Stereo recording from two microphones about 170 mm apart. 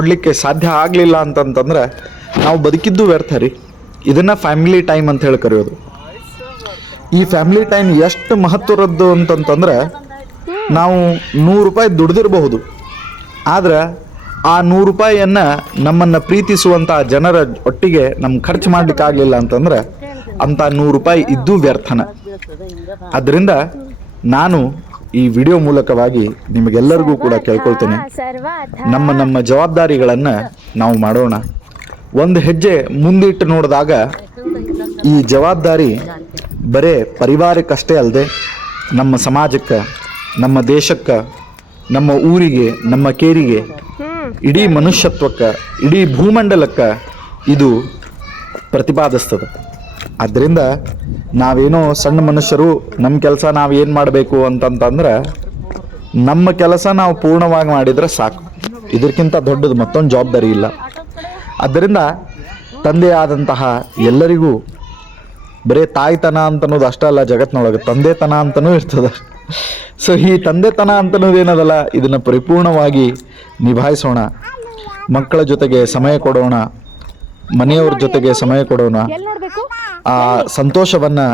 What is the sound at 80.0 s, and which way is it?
Speech, 25° left (ahead or behind).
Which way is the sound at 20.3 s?
5° right (ahead or behind).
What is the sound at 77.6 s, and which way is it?
A man's voice, centre (ahead or behind).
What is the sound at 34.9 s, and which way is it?
A man's voice, 15° right (ahead or behind).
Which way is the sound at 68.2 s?
15° left (ahead or behind).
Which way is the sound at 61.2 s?
10° right (ahead or behind).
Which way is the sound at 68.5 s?
5° left (ahead or behind).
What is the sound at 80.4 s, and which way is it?
A man's voice, centre (ahead or behind).